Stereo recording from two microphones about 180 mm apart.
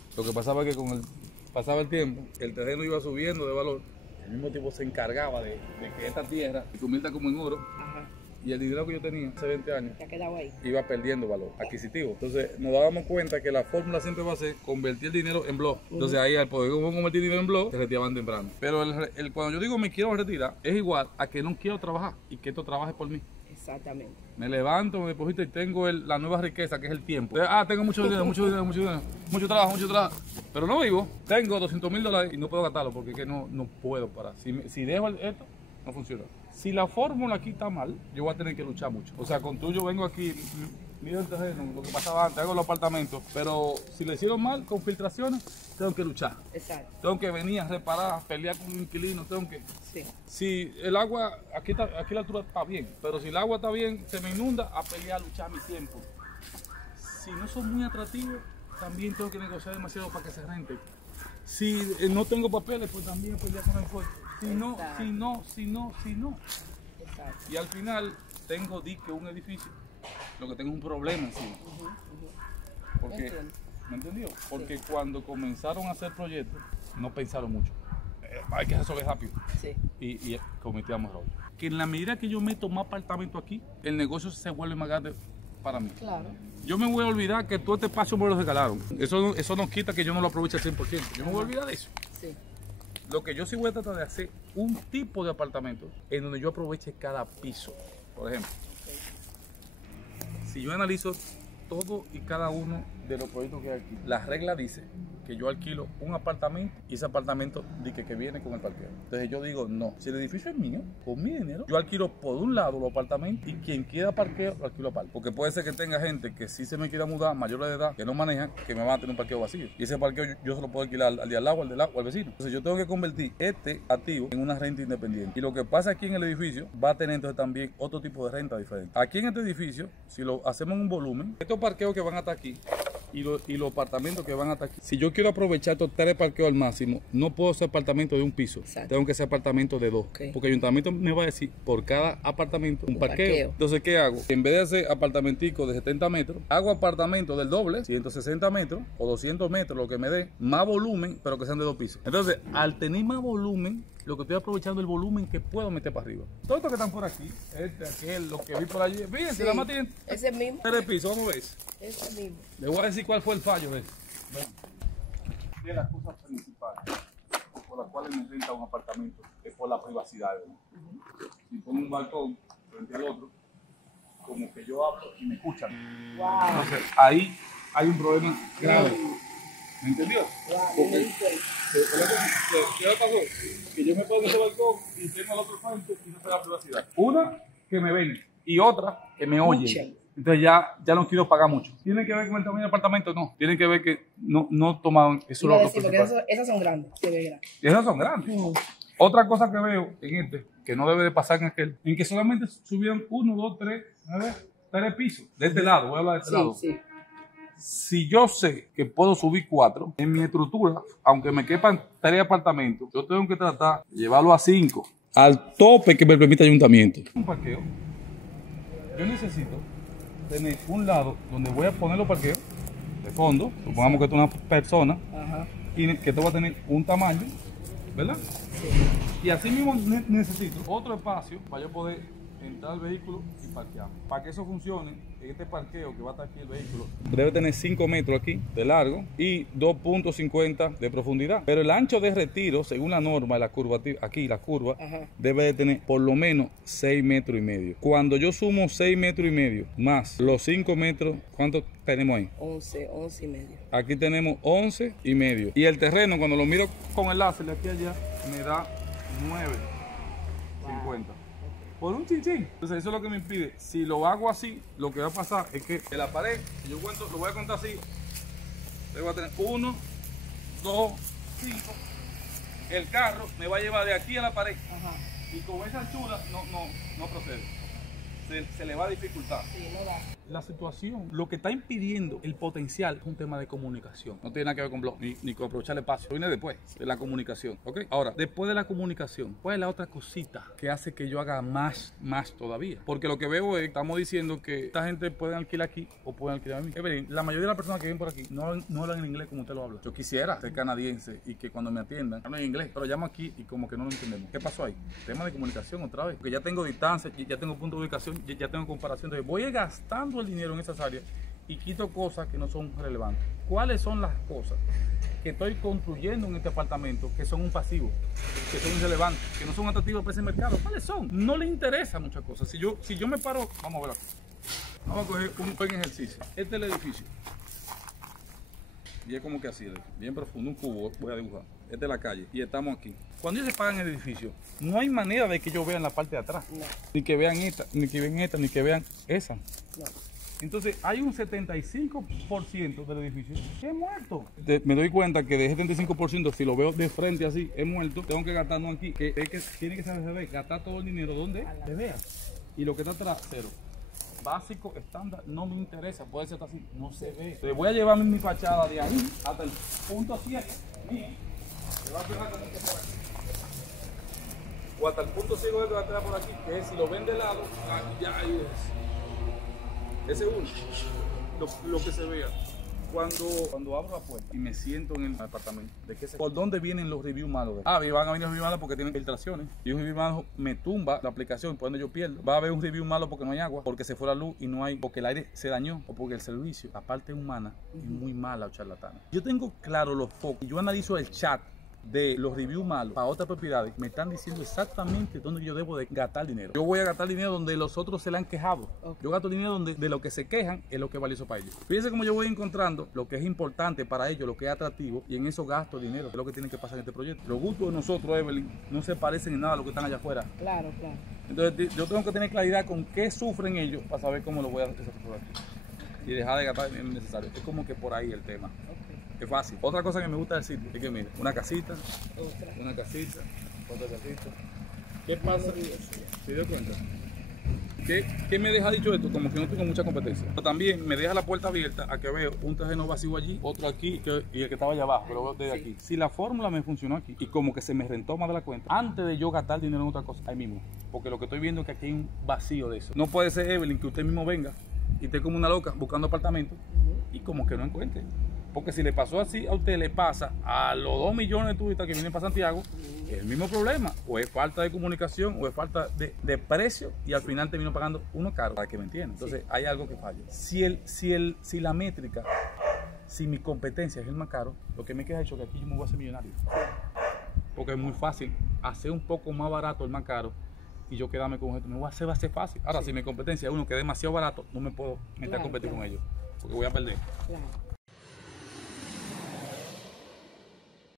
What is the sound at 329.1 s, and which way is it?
Speech, centre (ahead or behind).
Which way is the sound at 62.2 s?
30° left (ahead or behind).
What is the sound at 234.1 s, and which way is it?
Speech, 20° left (ahead or behind).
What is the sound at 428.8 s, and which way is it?
Speech, 10° right (ahead or behind).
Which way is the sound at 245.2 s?
65° left (ahead or behind).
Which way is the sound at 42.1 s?
15° left (ahead or behind).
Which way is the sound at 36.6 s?
10° left (ahead or behind).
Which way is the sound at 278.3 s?
5° left (ahead or behind).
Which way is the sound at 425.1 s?
30° right (ahead or behind).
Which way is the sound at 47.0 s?
10° left (ahead or behind).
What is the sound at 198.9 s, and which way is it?
Speech, 10° left (ahead or behind).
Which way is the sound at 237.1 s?
65° left (ahead or behind).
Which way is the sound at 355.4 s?
25° left (ahead or behind).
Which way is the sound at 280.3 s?
15° left (ahead or behind).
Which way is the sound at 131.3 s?
Centre (ahead or behind).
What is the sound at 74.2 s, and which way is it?
Speech, 5° right (ahead or behind).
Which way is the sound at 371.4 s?
20° left (ahead or behind).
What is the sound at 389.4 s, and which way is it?
Speech, 15° left (ahead or behind).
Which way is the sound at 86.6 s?
Centre (ahead or behind).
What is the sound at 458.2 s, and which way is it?
Speech, 15° left (ahead or behind).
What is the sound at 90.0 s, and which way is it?
Speech, 15° left (ahead or behind).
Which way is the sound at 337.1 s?
60° left (ahead or behind).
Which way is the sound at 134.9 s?
45° left (ahead or behind).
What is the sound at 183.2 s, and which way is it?
Snake, 55° right (ahead or behind).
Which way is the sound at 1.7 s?
20° left (ahead or behind).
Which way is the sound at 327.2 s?
20° right (ahead or behind).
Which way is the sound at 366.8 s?
25° left (ahead or behind).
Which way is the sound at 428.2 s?
35° right (ahead or behind).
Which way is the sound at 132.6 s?
10° right (ahead or behind).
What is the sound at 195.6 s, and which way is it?
Speech, 50° right (ahead or behind).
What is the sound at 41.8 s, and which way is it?
Speech, centre (ahead or behind).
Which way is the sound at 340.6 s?
30° left (ahead or behind).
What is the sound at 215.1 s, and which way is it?
A man's voice, 60° left (ahead or behind).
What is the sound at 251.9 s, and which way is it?
Speech, 65° left (ahead or behind).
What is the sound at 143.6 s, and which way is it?
Speech, 40° left (ahead or behind).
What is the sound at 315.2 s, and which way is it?
Speech, 10° left (ahead or behind).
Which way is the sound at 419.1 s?
15° left (ahead or behind).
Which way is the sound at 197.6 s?
10° left (ahead or behind).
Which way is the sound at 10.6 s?
15° left (ahead or behind).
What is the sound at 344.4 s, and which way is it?
A man's voice, 50° left (ahead or behind).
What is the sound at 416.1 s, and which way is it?
Speech, 10° left (ahead or behind).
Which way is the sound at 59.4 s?
5° left (ahead or behind).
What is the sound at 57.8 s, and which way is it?
A man's voice, centre (ahead or behind).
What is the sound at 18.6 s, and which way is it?
Speech, centre (ahead or behind).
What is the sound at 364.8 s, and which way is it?
A man's voice, 15° left (ahead or behind).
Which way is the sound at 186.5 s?
20° right (ahead or behind).